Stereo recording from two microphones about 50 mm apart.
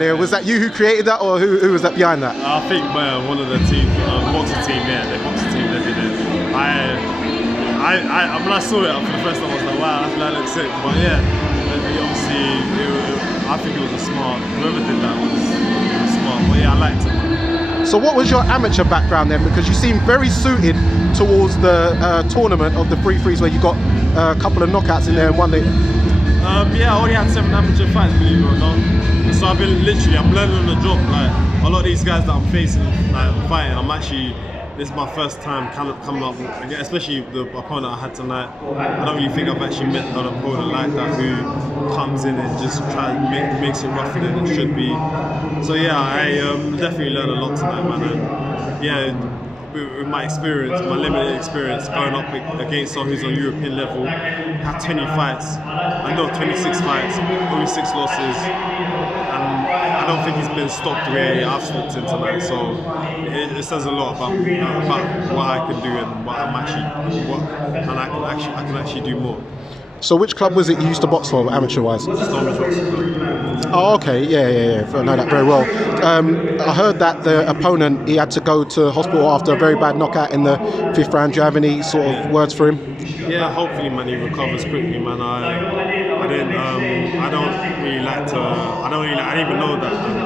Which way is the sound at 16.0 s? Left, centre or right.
Centre.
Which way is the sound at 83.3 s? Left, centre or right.
Centre.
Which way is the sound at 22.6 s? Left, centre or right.
Centre.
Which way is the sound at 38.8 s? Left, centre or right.
Centre.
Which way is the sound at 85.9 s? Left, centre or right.
Centre.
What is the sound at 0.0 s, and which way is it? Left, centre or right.
A man's voice, centre.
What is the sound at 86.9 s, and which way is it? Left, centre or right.
Speech, centre.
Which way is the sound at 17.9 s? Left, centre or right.
Centre.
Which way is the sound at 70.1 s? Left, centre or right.
Centre.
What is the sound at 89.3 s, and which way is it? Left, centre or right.
Speech, centre.